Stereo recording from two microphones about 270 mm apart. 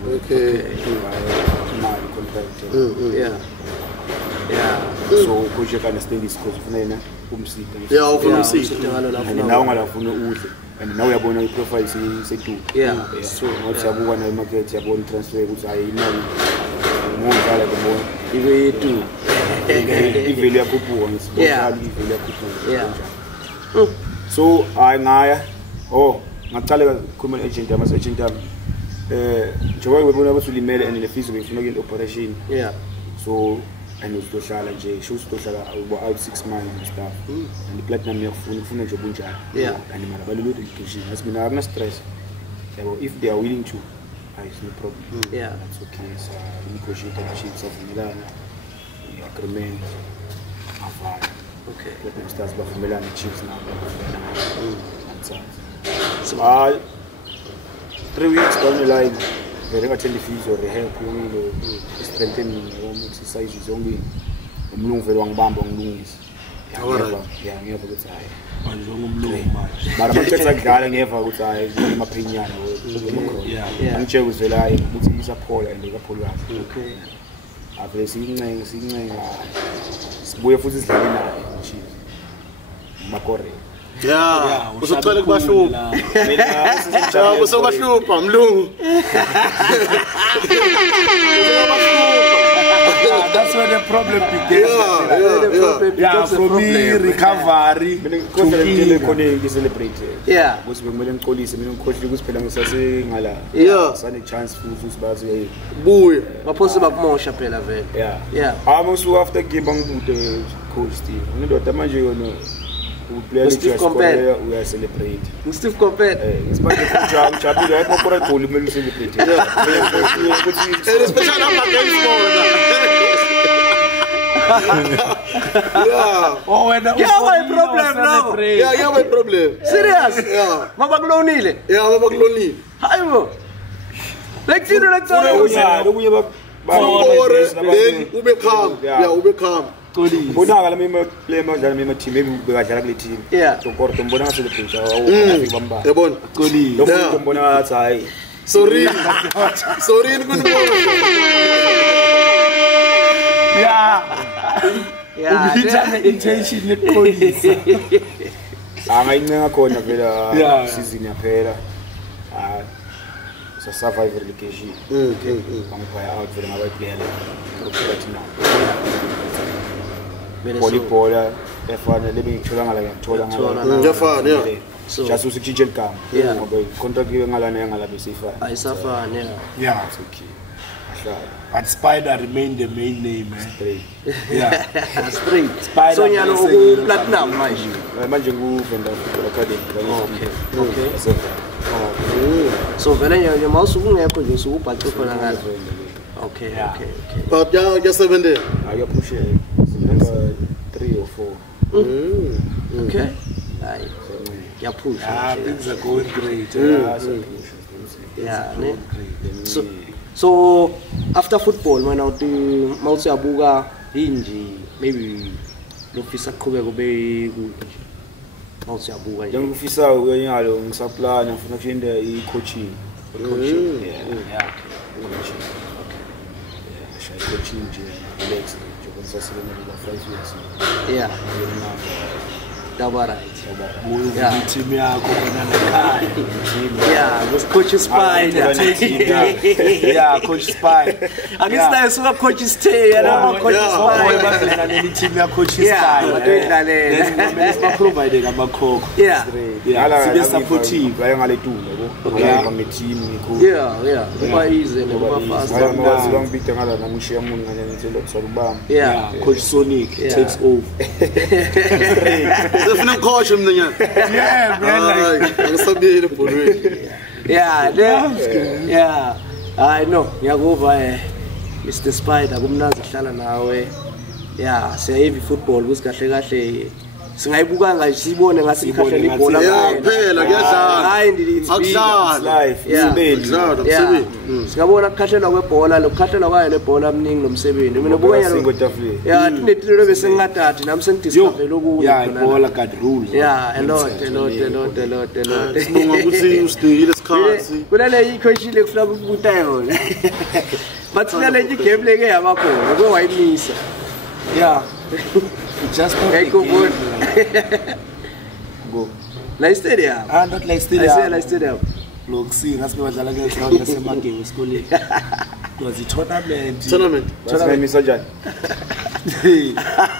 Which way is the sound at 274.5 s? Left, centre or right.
Centre.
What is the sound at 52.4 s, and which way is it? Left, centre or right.
Speech, centre.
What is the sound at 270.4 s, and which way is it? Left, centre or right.
Speech, right.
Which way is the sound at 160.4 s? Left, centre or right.
Centre.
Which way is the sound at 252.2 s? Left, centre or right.
Centre.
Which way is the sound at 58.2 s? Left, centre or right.
Centre.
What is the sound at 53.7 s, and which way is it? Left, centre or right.
Vehicle, centre.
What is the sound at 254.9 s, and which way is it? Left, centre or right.
Speech, right.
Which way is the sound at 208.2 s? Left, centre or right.
Centre.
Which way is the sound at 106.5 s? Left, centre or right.
Right.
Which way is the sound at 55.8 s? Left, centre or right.
Centre.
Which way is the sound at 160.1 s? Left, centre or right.
Right.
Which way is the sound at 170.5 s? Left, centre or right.
Centre.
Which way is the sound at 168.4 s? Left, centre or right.
Centre.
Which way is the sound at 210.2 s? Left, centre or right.
Right.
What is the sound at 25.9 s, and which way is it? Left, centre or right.
Speech, right.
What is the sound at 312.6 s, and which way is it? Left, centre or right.
Speech, right.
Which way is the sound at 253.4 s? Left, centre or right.
Centre.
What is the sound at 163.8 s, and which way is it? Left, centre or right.
Speech, centre.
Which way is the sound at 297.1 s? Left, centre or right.
Centre.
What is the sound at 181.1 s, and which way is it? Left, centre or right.
Speech, centre.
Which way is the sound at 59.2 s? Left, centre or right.
Centre.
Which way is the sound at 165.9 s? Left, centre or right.
Centre.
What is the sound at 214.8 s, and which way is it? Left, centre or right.
A man's voice, centre.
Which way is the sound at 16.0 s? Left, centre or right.
Centre.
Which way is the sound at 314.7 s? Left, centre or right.
Centre.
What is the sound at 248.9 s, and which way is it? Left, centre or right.
Speech, centre.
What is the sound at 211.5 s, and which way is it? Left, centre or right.
Speech, centre.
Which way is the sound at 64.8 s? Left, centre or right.
Right.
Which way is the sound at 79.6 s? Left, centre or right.
Centre.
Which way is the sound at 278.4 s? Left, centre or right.
Centre.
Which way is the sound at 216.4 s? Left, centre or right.
Centre.